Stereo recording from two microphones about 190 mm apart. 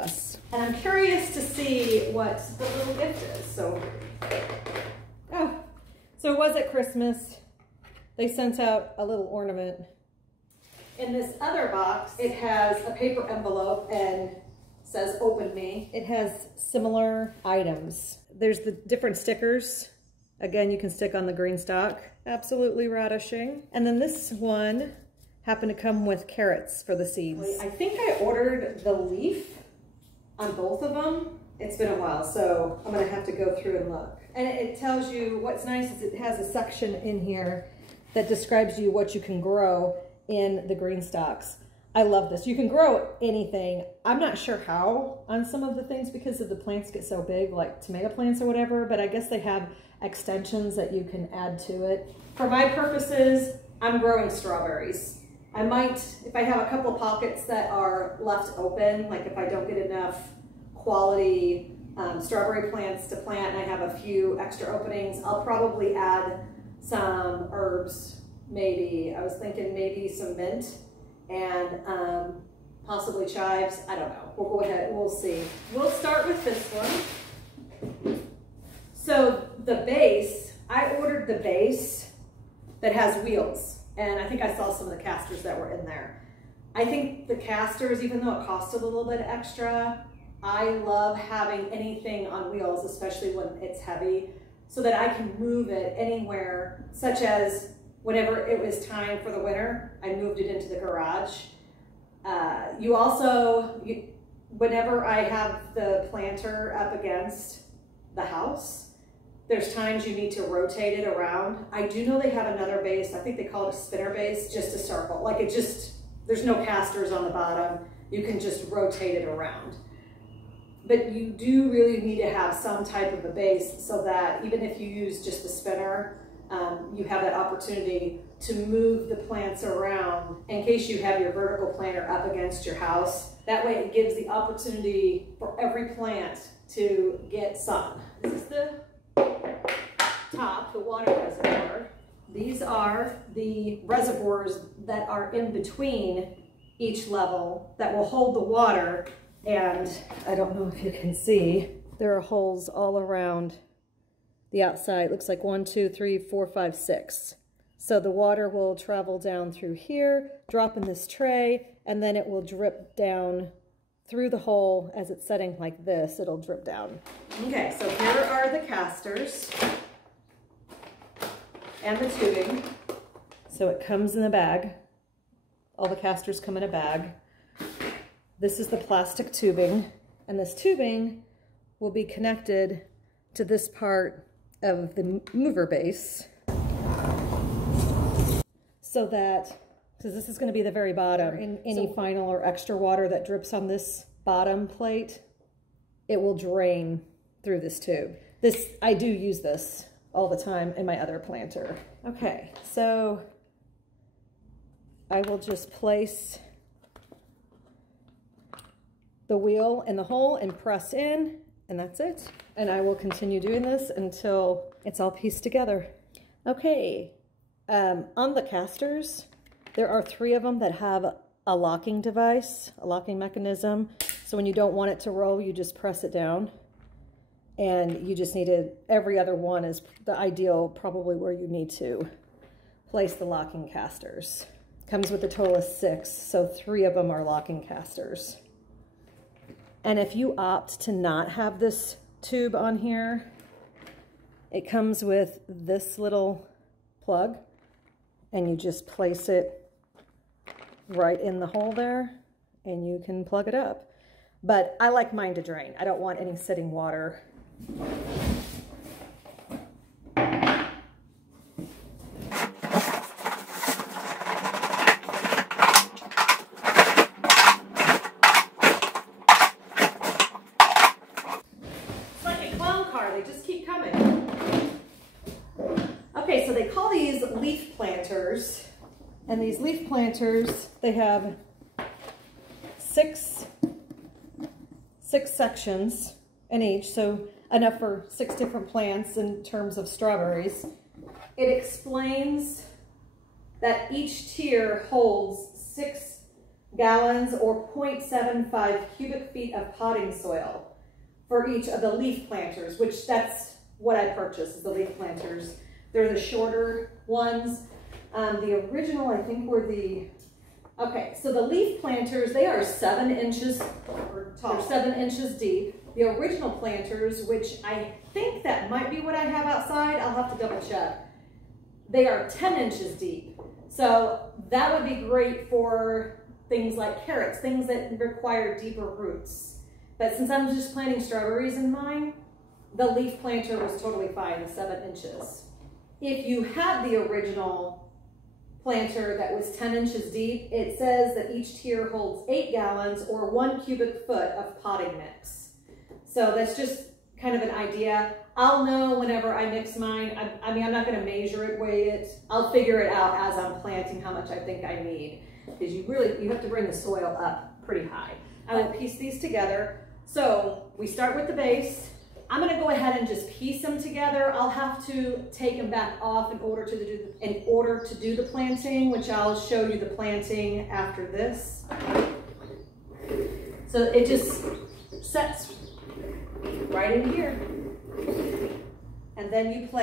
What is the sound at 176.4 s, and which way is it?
A woman's voice, 35° left (ahead or behind).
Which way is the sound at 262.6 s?
Centre (ahead or behind).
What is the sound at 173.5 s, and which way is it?
A woman's voice, 40° left (ahead or behind).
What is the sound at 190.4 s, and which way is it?
A woman's voice, 40° left (ahead or behind).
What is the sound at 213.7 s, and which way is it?
A woman's voice, 15° left (ahead or behind).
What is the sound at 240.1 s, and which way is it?
Speech, 30° left (ahead or behind).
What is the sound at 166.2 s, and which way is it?
A woman's voice, 35° left (ahead or behind).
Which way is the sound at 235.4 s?
50° left (ahead or behind).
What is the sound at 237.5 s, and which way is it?
Speech, 40° left (ahead or behind).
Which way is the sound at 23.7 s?
35° left (ahead or behind).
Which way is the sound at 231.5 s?
35° left (ahead or behind).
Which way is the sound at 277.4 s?
5° right (ahead or behind).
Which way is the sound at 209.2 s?
35° left (ahead or behind).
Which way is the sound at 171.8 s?
5° left (ahead or behind).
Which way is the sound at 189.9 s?
35° left (ahead or behind).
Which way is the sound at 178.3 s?
40° left (ahead or behind).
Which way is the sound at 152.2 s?
35° left (ahead or behind).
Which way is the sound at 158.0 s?
35° left (ahead or behind).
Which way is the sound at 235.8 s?
40° left (ahead or behind).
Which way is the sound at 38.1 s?
30° left (ahead or behind).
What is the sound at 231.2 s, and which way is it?
Speech, 20° left (ahead or behind).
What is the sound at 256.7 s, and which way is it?
Speech, 85° left.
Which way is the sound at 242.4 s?
90° left.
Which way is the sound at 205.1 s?
40° left (ahead or behind).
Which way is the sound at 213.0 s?
15° left (ahead or behind).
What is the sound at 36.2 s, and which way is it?
A woman's voice, 10° left (ahead or behind).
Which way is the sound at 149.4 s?
Centre (ahead or behind).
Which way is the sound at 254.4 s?
90° left.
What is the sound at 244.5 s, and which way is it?
Speech, 40° left (ahead or behind).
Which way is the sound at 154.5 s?
35° left (ahead or behind).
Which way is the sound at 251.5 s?
25° left (ahead or behind).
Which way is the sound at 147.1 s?
5° right (ahead or behind).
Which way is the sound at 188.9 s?
40° left (ahead or behind).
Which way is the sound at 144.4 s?
Centre (ahead or behind).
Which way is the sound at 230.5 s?
35° left (ahead or behind).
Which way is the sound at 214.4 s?
35° left (ahead or behind).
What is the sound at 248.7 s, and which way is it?
Speech, 20° left (ahead or behind).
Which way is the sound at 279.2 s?
15° left (ahead or behind).